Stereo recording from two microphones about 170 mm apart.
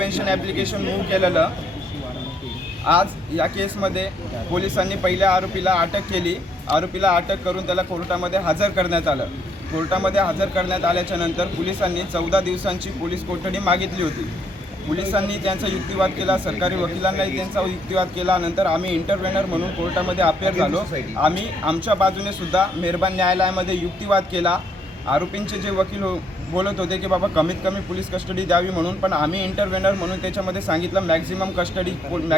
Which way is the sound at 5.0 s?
30° right (ahead or behind).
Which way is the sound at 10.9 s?
30° right (ahead or behind).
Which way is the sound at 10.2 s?
10° right (ahead or behind).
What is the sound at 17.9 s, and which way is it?
Speech, 30° right (ahead or behind).